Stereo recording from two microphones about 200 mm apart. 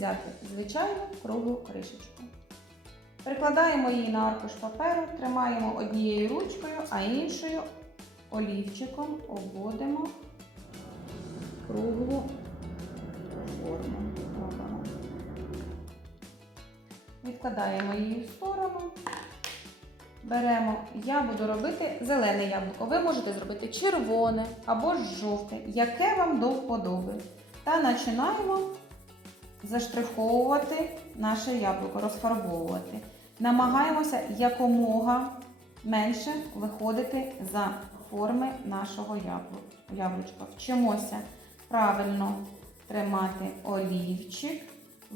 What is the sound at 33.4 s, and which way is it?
A woman's voice, 20° left (ahead or behind).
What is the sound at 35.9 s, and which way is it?
A woman's voice, 20° left (ahead or behind).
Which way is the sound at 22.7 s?
20° left (ahead or behind).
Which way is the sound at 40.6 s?
15° left (ahead or behind).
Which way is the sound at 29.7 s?
20° left (ahead or behind).